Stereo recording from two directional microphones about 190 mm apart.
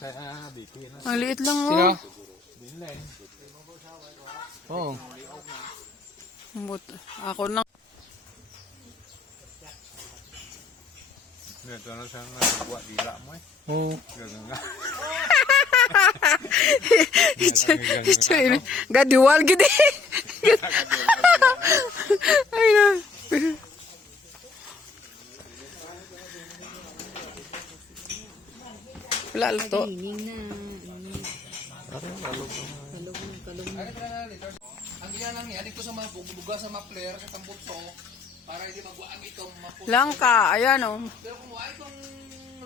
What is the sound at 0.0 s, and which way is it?
Speech, 20° left (ahead or behind).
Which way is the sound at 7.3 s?
5° left (ahead or behind).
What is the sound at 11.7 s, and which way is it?
Speech, 15° left (ahead or behind).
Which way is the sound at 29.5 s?
15° left (ahead or behind).